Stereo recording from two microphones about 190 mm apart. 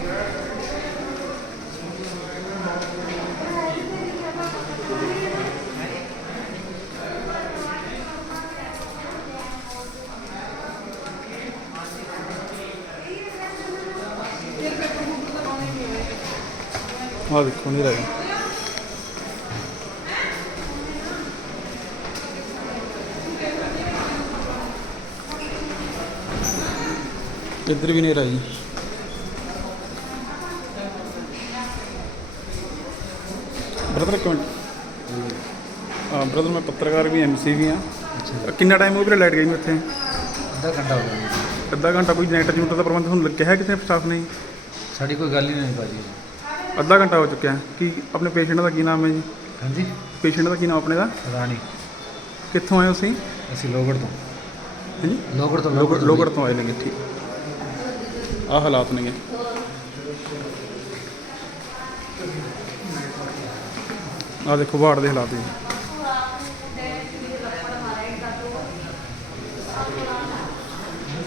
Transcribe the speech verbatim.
हाँ देखो नहीं लगे इधर भी नहीं रही ब्रदर एक मिनट ब्रदर मैं पत्रकार भी एमसी भी हाँ अच्छा कितना टाइम हो गया लाइट गई मैं इतने अद्धा घंटा हो गया अद्धा घंटा कोई जनरेटर जनरेटर का प्रबंध ਤੁਹਾਨੂੰ ਲੱਗਿਆ ਹੈ ਕਿਸੇ ਸਟਾਫ ਨੇ ਸਾਡੀ ਕੋਈ ਗੱਲ ਹੀ ਨਹੀਂ ਭਾਜੀ ਅੱਧਾ ਘੰਟਾ ਹੋ ਚੁੱਕਿਆ ਕਿ ਆਪਣੇ ਪੇਸ਼ੈਂਟ ਦਾ ਕੀ ਨਾਮ ਹੈ ਜੀ ਹਾਂਜੀ ਪੇਸ਼ੈਂਟ ਦਾ ਕੀ ਨਾਮ ਆਪਣੇ ਦਾ ਰਾਣੀ ਕਿੱਥੋਂ ਆਏ ਹੋ ਤੁਸੀਂ ਅਸੀਂ ਲੋਗੜ ਤੋਂ ਹਾਂਜੀ ਲੋਗੜ ਤੋਂ ਲੋਗੜ ਲੋਗੜ ਤੋਂ ਆਏ ਨੇ ਠੀਕ ਆਹ ਹਾਲਾਤ ਨੇ ਆਹ ਦੇਖੋ ਵਾਰਡ ਦੇ ਹਾਲਾਤ ਜੀ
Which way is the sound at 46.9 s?
10° left (ahead or behind).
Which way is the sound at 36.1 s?
20° left (ahead or behind).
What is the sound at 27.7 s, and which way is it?
Speech, 25° left (ahead or behind).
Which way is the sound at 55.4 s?
20° left (ahead or behind).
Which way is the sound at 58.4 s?
25° left (ahead or behind).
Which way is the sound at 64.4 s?
20° left (ahead or behind).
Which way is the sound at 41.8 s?
10° left (ahead or behind).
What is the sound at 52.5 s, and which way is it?
Speech, 15° left (ahead or behind).